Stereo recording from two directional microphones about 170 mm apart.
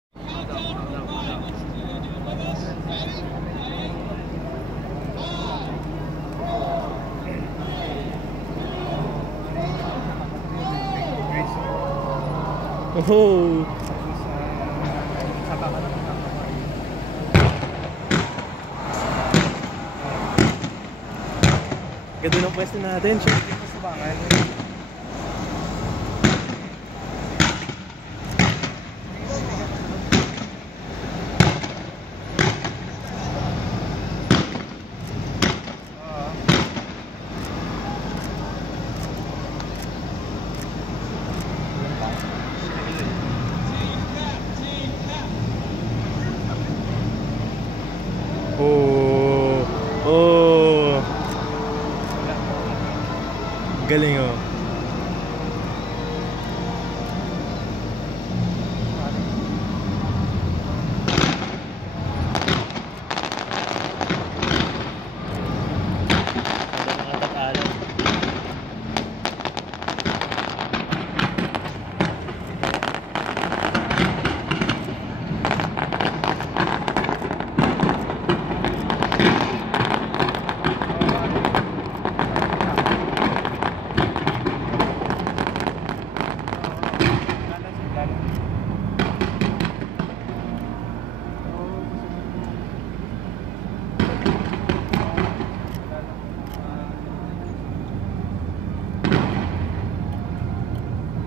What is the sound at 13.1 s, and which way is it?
Speech, 25° right (ahead or behind).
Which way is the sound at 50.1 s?
15° right (ahead or behind).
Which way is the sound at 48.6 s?
15° right (ahead or behind).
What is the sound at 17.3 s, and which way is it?
Slam, 5° left (ahead or behind).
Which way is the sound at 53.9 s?
20° right (ahead or behind).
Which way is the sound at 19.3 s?
5° left (ahead or behind).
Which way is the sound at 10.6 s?
25° right (ahead or behind).